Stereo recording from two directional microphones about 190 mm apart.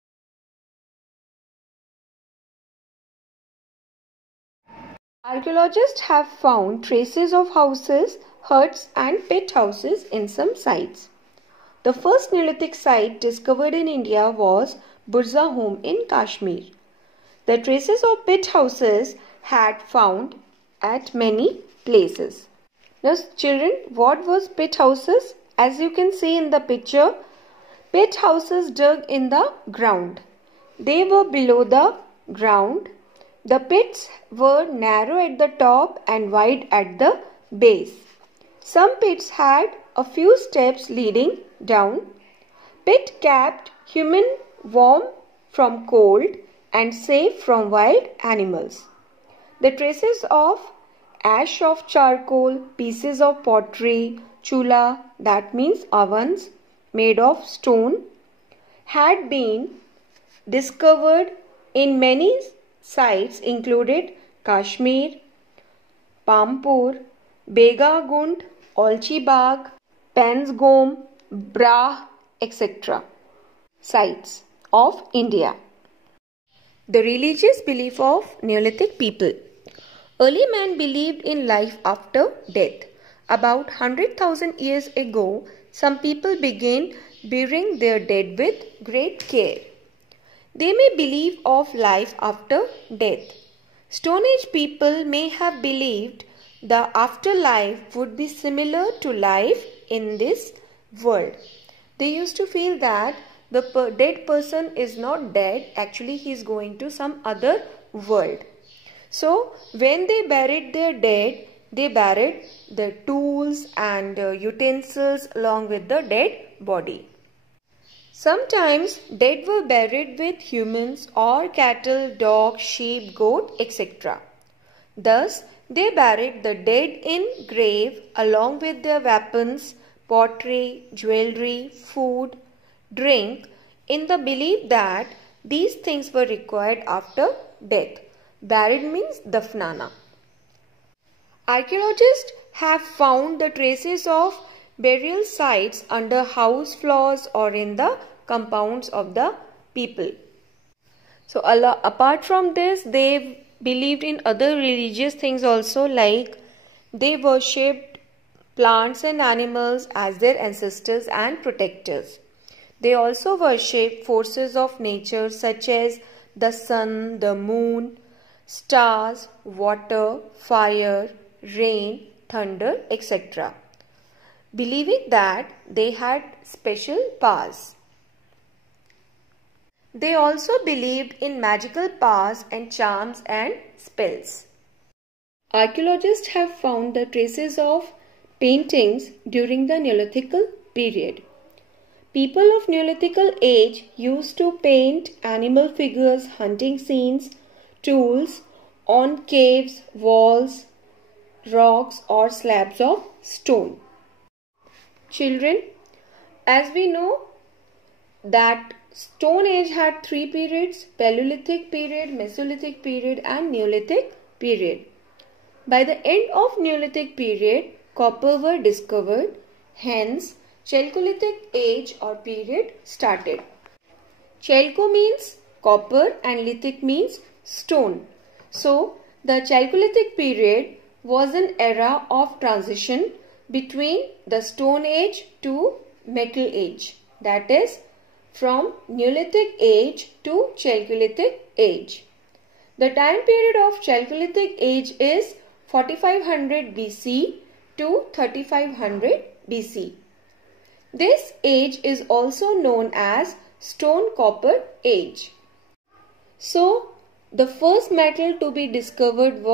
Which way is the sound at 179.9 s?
15° right (ahead or behind).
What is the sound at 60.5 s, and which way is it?
A woman's voice, 35° right (ahead or behind).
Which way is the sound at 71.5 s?
20° right (ahead or behind).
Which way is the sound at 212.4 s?
50° right (ahead or behind).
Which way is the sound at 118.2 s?
20° right (ahead or behind).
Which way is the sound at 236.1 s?
50° right (ahead or behind).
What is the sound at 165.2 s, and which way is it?
A woman's voice, 15° right (ahead or behind).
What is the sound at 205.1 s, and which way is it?
Speech, 45° right (ahead or behind).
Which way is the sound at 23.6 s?
20° right (ahead or behind).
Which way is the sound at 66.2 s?
30° right (ahead or behind).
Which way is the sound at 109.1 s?
25° right (ahead or behind).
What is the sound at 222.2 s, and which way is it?
A woman's voice, 50° right (ahead or behind).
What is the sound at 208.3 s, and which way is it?
Speech, 45° right (ahead or behind).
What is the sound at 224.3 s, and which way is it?
A woman's voice, 45° right (ahead or behind).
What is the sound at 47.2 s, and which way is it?
Speech, 25° right (ahead or behind).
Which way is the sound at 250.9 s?
50° right (ahead or behind).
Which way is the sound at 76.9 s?
15° right (ahead or behind).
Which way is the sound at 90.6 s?
25° right (ahead or behind).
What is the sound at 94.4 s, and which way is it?
A woman's voice, 30° right (ahead or behind).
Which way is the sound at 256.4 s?
50° right (ahead or behind).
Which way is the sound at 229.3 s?
45° right (ahead or behind).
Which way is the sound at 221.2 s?
55° right (ahead or behind).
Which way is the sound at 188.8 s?
45° right (ahead or behind).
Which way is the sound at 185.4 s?
45° right (ahead or behind).